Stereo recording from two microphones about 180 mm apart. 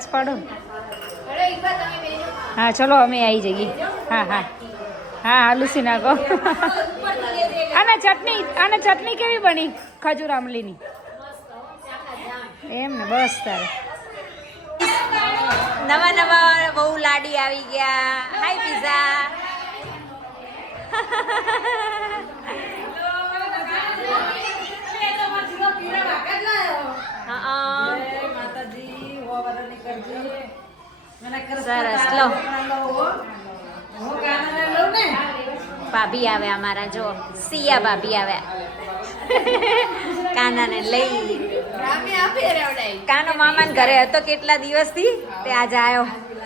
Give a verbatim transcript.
પાડો હા ચલો અમે આવી જઈએ હા હા હા હા લૂસી નાખો અને ચટણી અને ચટણી કેવી બની ખજૂર આમલીની એમ ને બસ તારે નવા નવા બહુ લાડી આવી ગયા હાય પીઝા સરસ લો ભાભી આવે અમારા જો સિયા ભાભી આવ્યા કાનાને લઈ કાનો મામાને ઘરે હતો કેટલા દિવસથી તે આજે આવ્યો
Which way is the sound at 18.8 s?
5° left (ahead or behind).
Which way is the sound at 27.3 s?
Centre (ahead or behind).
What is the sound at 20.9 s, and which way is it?
Snicker, 5° left (ahead or behind).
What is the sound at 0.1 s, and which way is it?
A woman's voice, 10° left (ahead or behind).